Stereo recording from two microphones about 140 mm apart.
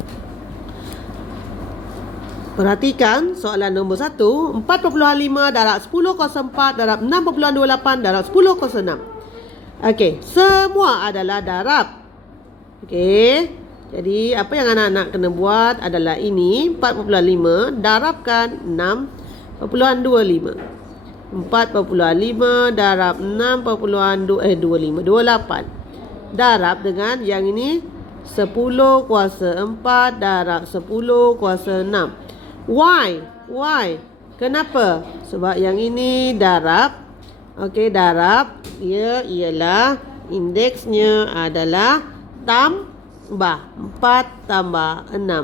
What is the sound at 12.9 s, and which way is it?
Speech, 10° left (ahead or behind).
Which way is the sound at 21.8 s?
10° left (ahead or behind).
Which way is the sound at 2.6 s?
15° left (ahead or behind).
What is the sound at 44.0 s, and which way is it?
A woman's voice, 20° left (ahead or behind).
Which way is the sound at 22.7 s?
10° left (ahead or behind).